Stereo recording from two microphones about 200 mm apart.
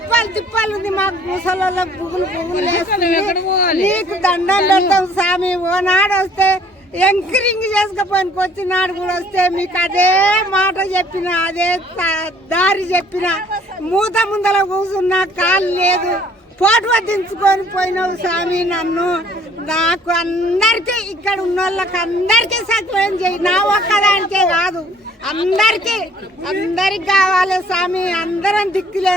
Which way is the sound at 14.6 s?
5° left (ahead or behind).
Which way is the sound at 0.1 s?
5° left (ahead or behind).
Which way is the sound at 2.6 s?
45° left (ahead or behind).